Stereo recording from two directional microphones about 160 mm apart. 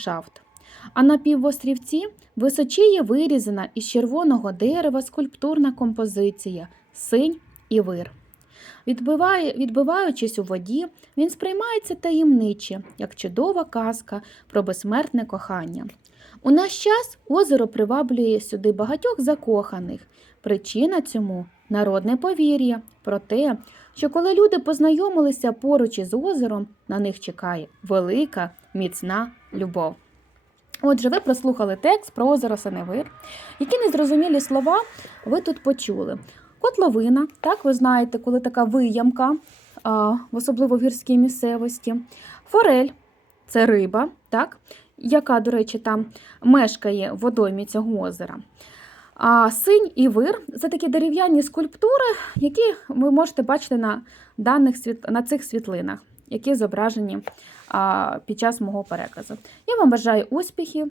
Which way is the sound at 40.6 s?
15° left (ahead or behind).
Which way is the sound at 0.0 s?
10° left (ahead or behind).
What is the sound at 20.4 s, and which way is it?
Speech, 10° left (ahead or behind).